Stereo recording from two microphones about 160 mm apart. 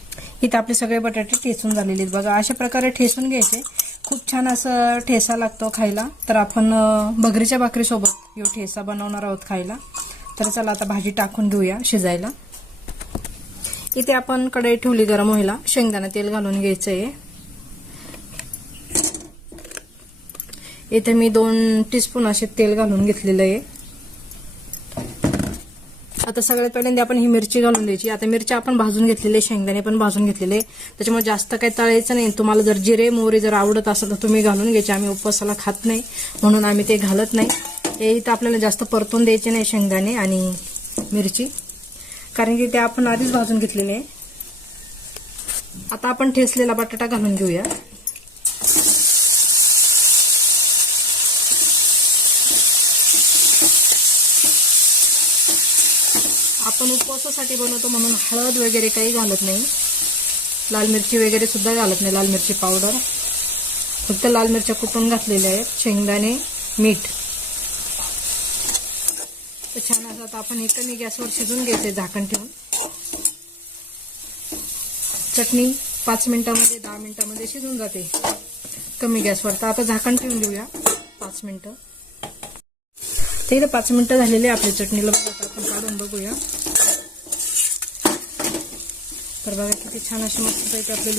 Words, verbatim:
इथे आपले सगळे बटाटे ठेचून झालेले आहेत बघा. अशा प्रकारे ठेचून घ्यायचे. खूप छान असं ठेसा लागतो खायला. तर आपण भगरीच्या भाकरीसोबत यो ठेसा बनवणार आहोत खायला. तर चला आता भाजी टाकून घेऊया शिजायला. इथे आपण कढई ठेवली गरम व्हायला. शेंगदाणा तेल घालून घ्यायचंय. इथे मी दोन टीस्पून असे तेल घालून घेतलेलं आहे. आता सगळ्यात पहिल्यांदा आपण ही मिरची घालून द्यायची. आता मिरची आपण भाजून घेतलेले, शेंगदाणे पण भाजून घेतलेले, त्याच्यामुळे जास्त काही तळायचं नाही. तुम्हाला जर जिरे मोहरी जर आवडत असेल तर तुम्ही घालून घ्यायचे. आम्ही उपवासाला खात नाही म्हणून आम्ही ते घालत नाही. ते इथं आपल्याला जास्त परतून द्यायचे नाही शेंगदाणे आणि मिरची, कारण की ते आपण आधीच भाजून घेतलेले आहे. आता आपण ठेचलेला बटाटा घालून घेऊया. आपण उपवासासाठी बनवतो म्हणून हळद वगैरे काही घालत नाही. लाल मिरची वगैरे सुद्धा घालत नाही, लाल मिरची पावडर. फक्त लाल मिरच्या कुटून घातलेल्या आहेत, शेंगदाणे, मीठ. तर छान असं आता आपण हे कमी गॅसवर शिजून घ्यायचंय झाकण ठेवून. चटणी पाच मिनिटांमध्ये दहा मिनिटांमध्ये शिजून जाते कमी गॅसवर. तर आता झाकण ठेवून देऊया पाच मिनिटं. ते इथे पाच मिनिटं झालेले आपली चटणीला. बघा आपण काढून बघूया. तर बघा किती छान अशी मस्त पैकी आपली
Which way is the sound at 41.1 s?
10° right (ahead or behind).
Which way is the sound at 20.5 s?
5° left (ahead or behind).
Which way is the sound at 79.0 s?
Centre (ahead or behind).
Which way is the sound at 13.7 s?
15° left (ahead or behind).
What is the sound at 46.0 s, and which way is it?
Speech, 5° left (ahead or behind).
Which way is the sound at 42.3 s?
5° left (ahead or behind).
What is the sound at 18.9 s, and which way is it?
Mechanisms, 20° right (ahead or behind).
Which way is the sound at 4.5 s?
15° right (ahead or behind).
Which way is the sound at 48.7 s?
20° right (ahead or behind).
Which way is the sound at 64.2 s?
5° right (ahead or behind).